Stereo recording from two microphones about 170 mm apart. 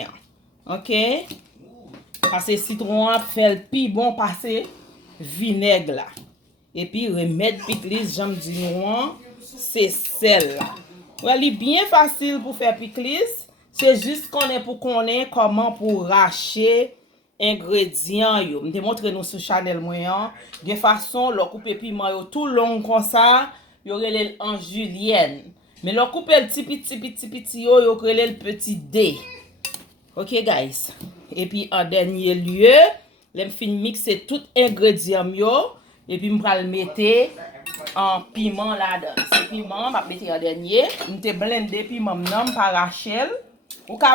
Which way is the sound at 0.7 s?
35° left (ahead or behind).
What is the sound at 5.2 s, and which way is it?
Speech, 30° left (ahead or behind).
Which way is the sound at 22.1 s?
30° left (ahead or behind).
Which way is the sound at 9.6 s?
35° left (ahead or behind).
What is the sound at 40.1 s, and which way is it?
Speech, 20° left (ahead or behind).